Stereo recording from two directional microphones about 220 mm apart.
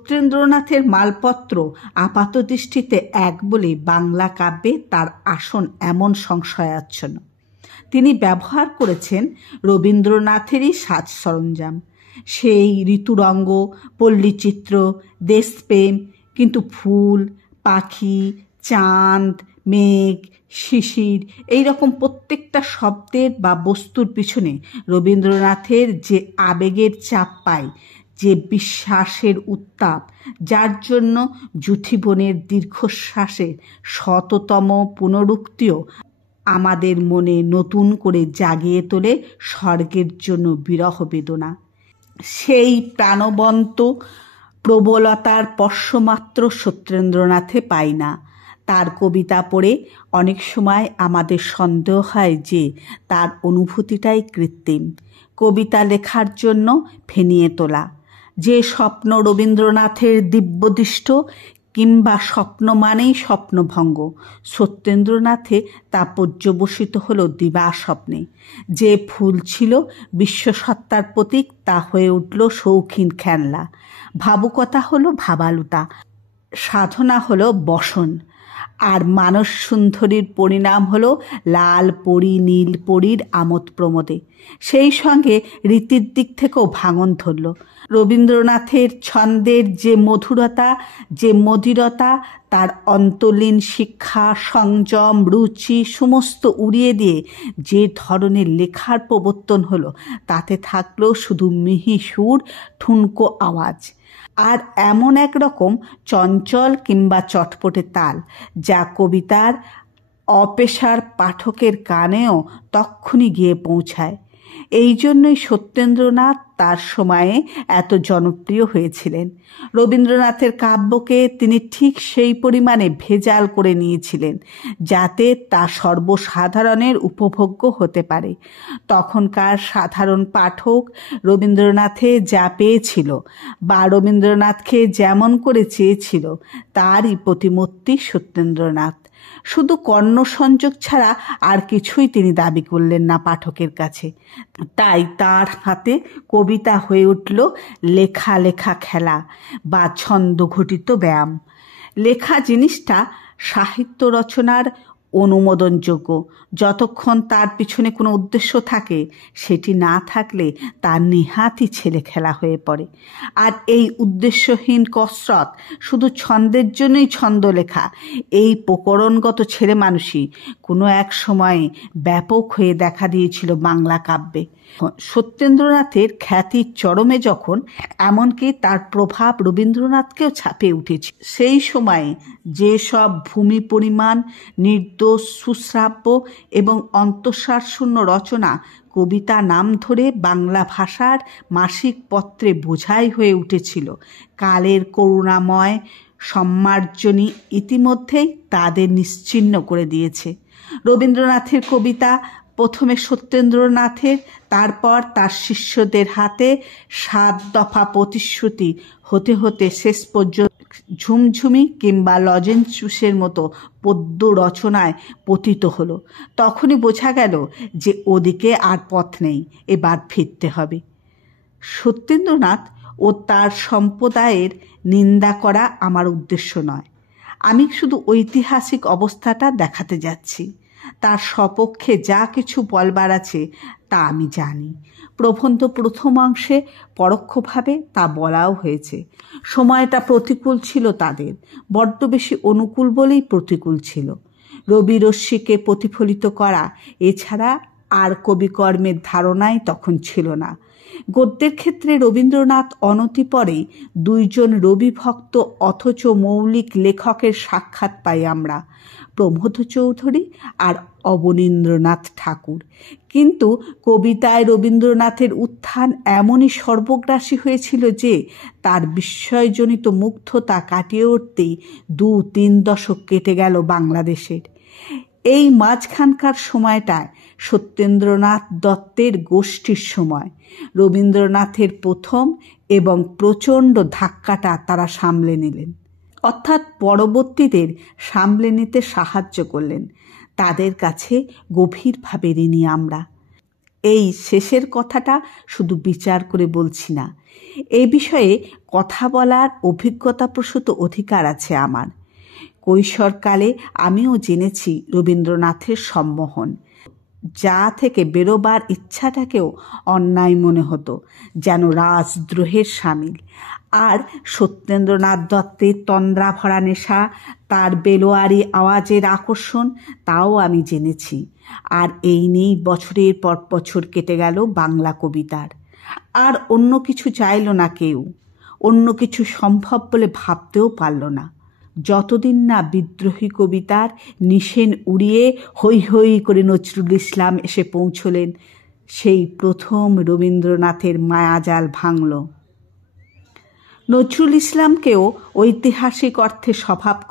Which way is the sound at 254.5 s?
30° left (ahead or behind).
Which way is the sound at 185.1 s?
35° left (ahead or behind).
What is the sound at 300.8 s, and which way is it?
Speech, 30° left (ahead or behind).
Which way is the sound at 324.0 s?
30° left (ahead or behind).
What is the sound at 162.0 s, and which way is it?
Speech, 35° left (ahead or behind).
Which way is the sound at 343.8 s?
35° left (ahead or behind).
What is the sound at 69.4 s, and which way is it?
Speech, 35° left (ahead or behind).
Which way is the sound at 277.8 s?
30° left (ahead or behind).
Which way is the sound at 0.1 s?
35° left (ahead or behind).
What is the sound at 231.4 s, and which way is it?
Speech, 40° left (ahead or behind).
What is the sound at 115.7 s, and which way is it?
Speech, 35° left (ahead or behind).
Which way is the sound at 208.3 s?
35° left (ahead or behind).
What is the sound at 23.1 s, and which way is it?
Speech, 35° left (ahead or behind).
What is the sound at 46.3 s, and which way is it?
Speech, 35° left (ahead or behind).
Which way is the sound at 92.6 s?
35° left (ahead or behind).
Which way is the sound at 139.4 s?
40° left (ahead or behind).